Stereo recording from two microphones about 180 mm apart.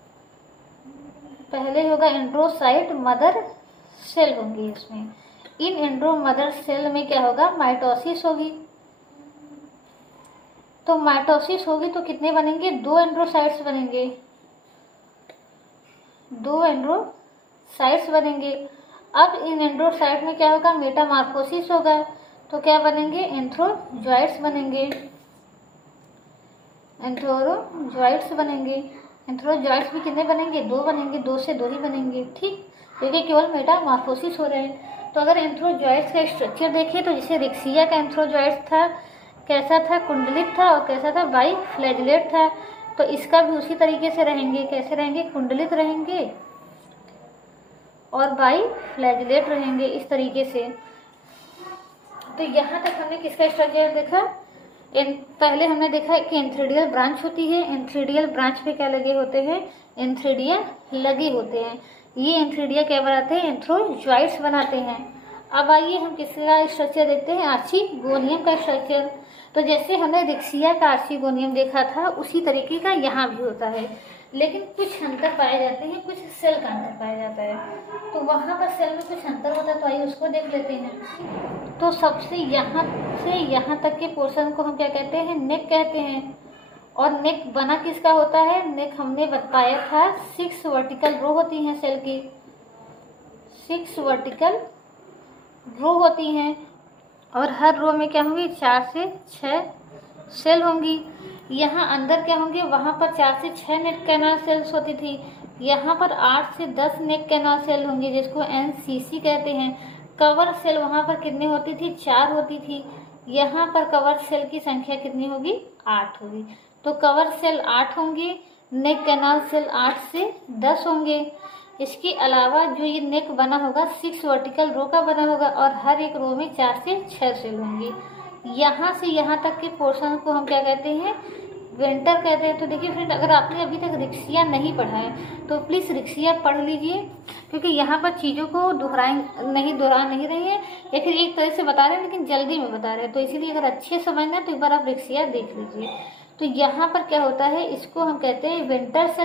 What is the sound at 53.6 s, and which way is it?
A woman's voice, 30° left (ahead or behind).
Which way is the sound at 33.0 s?
25° left (ahead or behind).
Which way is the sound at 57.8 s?
5° left (ahead or behind).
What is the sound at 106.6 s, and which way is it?
A woman's voice, 30° left (ahead or behind).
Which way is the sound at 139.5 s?
30° left (ahead or behind).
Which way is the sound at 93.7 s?
25° left (ahead or behind).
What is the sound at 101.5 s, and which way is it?
A woman's voice, 40° left (ahead or behind).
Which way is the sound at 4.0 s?
25° left (ahead or behind).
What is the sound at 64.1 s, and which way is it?
A woman's voice, 5° left (ahead or behind).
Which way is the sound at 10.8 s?
25° left (ahead or behind).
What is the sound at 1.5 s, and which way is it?
A woman's voice, 25° left (ahead or behind).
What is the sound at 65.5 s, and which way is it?
A woman's voice, 30° left (ahead or behind).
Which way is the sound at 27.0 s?
20° left (ahead or behind).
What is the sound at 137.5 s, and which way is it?
A woman's voice, 10° left (ahead or behind).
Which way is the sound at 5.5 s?
25° left (ahead or behind).